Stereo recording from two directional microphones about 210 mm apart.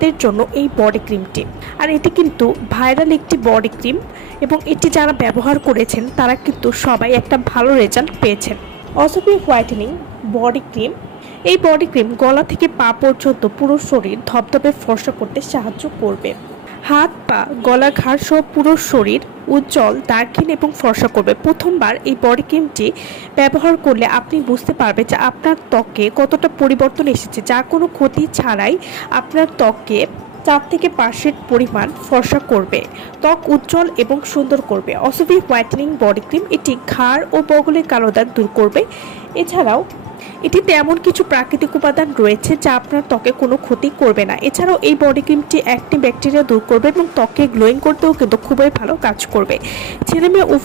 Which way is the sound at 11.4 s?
40° right (ahead or behind).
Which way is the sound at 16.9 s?
45° right (ahead or behind).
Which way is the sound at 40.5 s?
50° right (ahead or behind).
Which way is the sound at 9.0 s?
30° right (ahead or behind).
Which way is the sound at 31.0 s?
40° right (ahead or behind).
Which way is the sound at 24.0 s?
50° right (ahead or behind).